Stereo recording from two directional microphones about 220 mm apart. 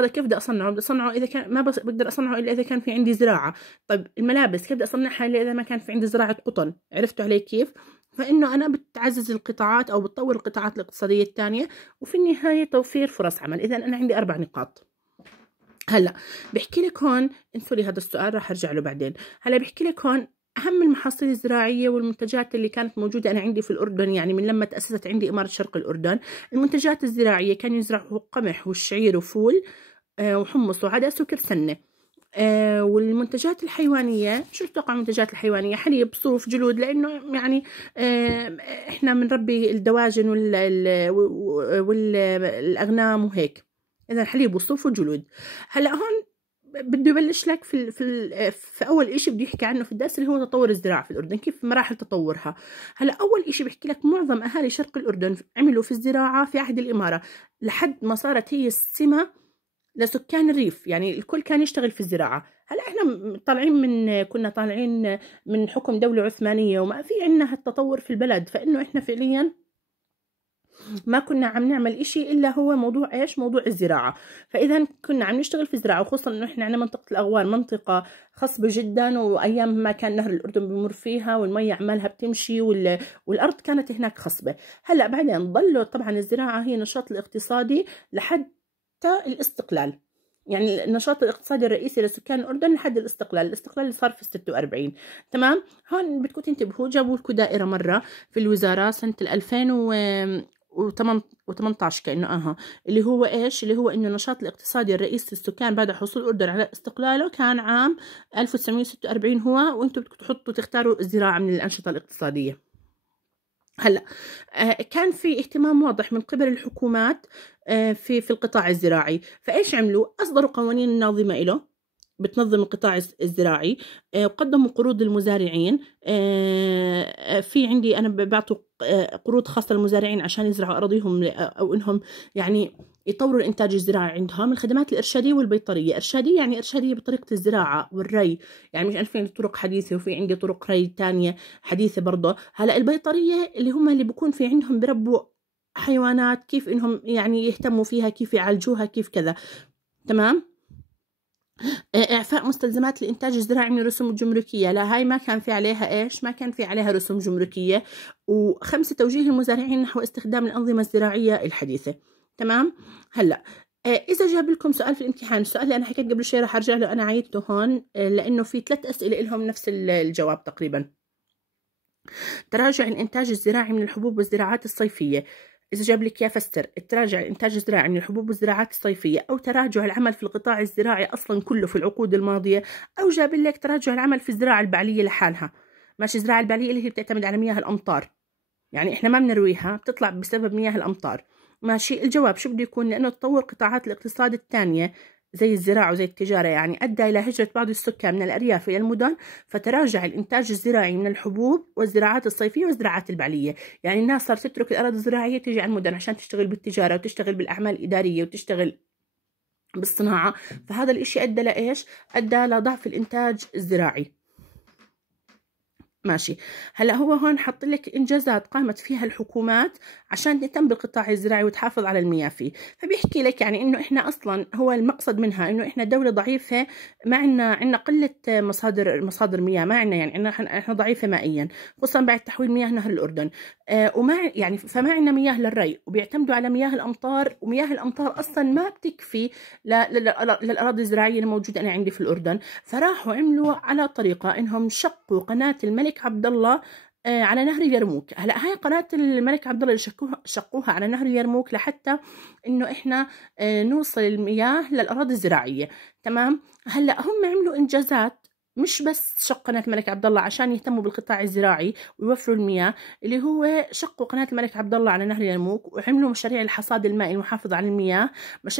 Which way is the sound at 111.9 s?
10° right (ahead or behind).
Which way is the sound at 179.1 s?
15° right (ahead or behind).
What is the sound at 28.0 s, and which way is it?
Speech, 25° right (ahead or behind).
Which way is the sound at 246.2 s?
20° right (ahead or behind).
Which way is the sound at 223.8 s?
15° right (ahead or behind).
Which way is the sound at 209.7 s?
10° right (ahead or behind).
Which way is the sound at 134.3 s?
20° right (ahead or behind).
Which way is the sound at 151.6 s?
20° right (ahead or behind).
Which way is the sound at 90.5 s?
10° right (ahead or behind).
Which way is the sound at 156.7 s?
15° right (ahead or behind).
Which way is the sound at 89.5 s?
10° right (ahead or behind).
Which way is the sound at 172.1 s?
15° right (ahead or behind).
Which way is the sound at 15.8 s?
15° right (ahead or behind).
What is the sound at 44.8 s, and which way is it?
Speech, 10° right (ahead or behind).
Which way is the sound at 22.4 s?
10° right (ahead or behind).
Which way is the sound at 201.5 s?
15° right (ahead or behind).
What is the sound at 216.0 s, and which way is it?
Speech, 15° right (ahead or behind).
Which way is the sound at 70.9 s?
10° right (ahead or behind).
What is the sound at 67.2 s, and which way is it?
Speech, 10° right (ahead or behind).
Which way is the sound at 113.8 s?
15° right (ahead or behind).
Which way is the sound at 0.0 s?
10° right (ahead or behind).